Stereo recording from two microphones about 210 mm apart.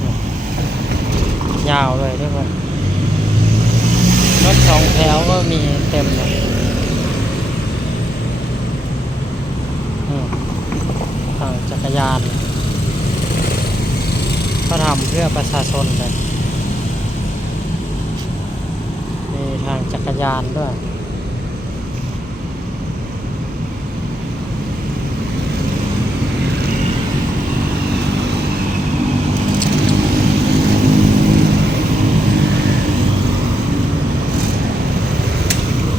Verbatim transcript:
ยาวเลยทุกคนรถสองแถวก็มีเต็มเลยทางจักรยานก็ทำเพื่อประชาชนเลยมีทางจักรยานด้วย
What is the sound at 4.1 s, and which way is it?
Vehicle, 45° right (ahead or behind).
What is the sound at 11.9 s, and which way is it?
Speech, centre (ahead or behind).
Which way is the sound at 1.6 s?
5° right (ahead or behind).